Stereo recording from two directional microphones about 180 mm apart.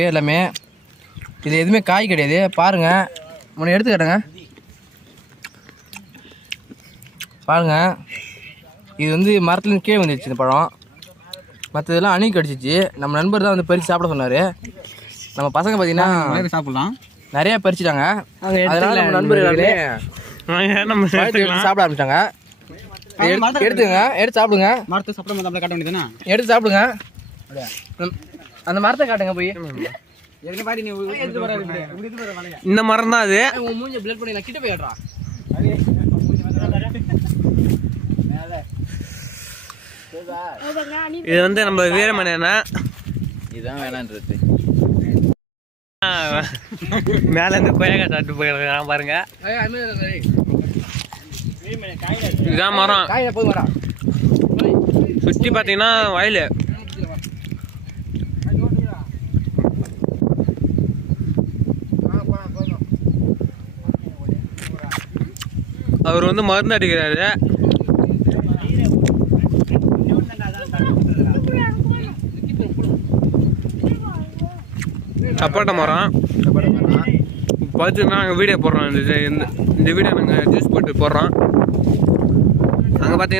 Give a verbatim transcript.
எல்லாமே இது எதுவுமே காய் கிடையாது. பாருங்கள், முன்ன எடுத்துக்கிட்டேங்க பாருங்கள். இது வந்து மரத்துலேருந்து கீழே வந்துடுச்சு இந்த பழம். மற்றதெல்லாம் அணிக்கு அடிச்சிச்சு. நம்ம நண்பர் தான் வந்து பறித்து சாப்பிட சொன்னார். நம்ம பசங்க பார்த்தீங்கன்னா சாப்பிட்லாம் நிறையா பறிச்சிட்டாங்க. அதனால நம்ம நண்பர் எல்லாமே சாப்பிட ஆரம்பிச்சிட்டாங்க. எடுத்துங்க, எடுத்து சாப்பிடுங்க. மரத்தை சாப்பிட காட்ட வேண்டியதுதானே, எடுத்து சாப்பிடுங்க. அந்த மரத்தை காட்டுங்க போய். இந்த மரம் தான் அது. மூஞ்ச பிளட் பண்ணி நான் கிட்ட போய் காட்டுறான். இது வந்து நம்ம வீரமணியனா இதுதான் வேணான்றது. மேல இருந்து கொய்யாக்கா சாப்பிட்டு போயிருக்கான் பாருங்க. இதுதான் மரம். சுற்றி பார்த்தீங்கன்னா வயல். அவர் வந்து மருந்து அடிக்கிறாரு. சப்போட்டா மரம் பார்த்துன்னா நாங்கள் வீடியோ போடுறோம். இந்த இந்த வீடியோ நாங்கள் ஜூஸ் போட்டு போடுறோம். அங்கே பார்த்தீங்கன்னா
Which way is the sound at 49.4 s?
65° left (ahead or behind).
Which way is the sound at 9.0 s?
5° left (ahead or behind).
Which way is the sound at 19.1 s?
15° left (ahead or behind).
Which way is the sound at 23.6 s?
15° left (ahead or behind).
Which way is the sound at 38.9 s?
15° left (ahead or behind).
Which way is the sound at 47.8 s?
Centre (ahead or behind).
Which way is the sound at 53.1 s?
20° left (ahead or behind).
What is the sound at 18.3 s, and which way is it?
Speech, 25° left (ahead or behind).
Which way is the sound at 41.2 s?
Centre (ahead or behind).